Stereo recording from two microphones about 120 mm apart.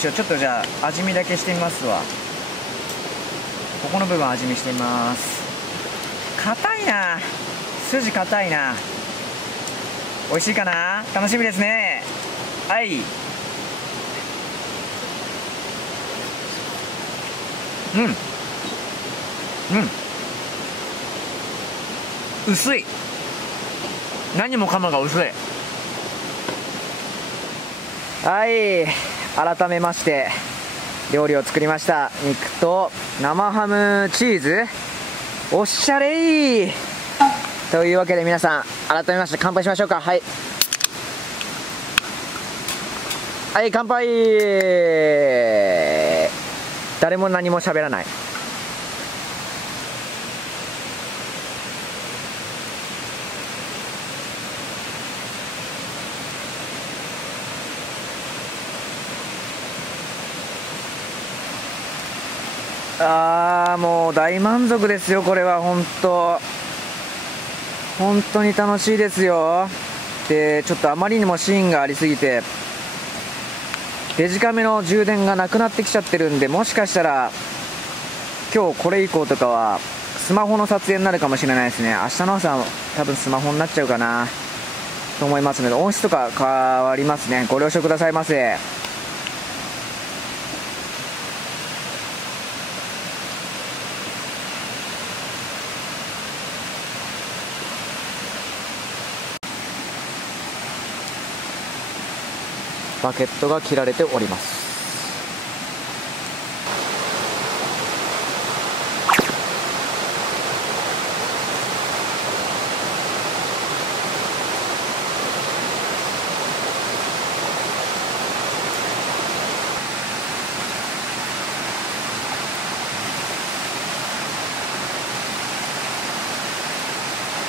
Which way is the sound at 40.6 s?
10° left (ahead or behind).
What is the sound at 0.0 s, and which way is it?
Speech, 20° left (ahead or behind).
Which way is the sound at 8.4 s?
25° left (ahead or behind).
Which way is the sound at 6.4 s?
20° left (ahead or behind).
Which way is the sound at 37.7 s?
5° right (ahead or behind).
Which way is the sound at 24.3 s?
20° left (ahead or behind).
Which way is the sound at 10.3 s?
20° left (ahead or behind).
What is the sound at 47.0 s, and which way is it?
Speech, 20° right (ahead or behind).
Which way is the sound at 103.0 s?
10° right (ahead or behind).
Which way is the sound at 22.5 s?
20° left (ahead or behind).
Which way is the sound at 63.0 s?
15° right (ahead or behind).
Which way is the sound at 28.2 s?
15° right (ahead or behind).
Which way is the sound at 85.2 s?
5° right (ahead or behind).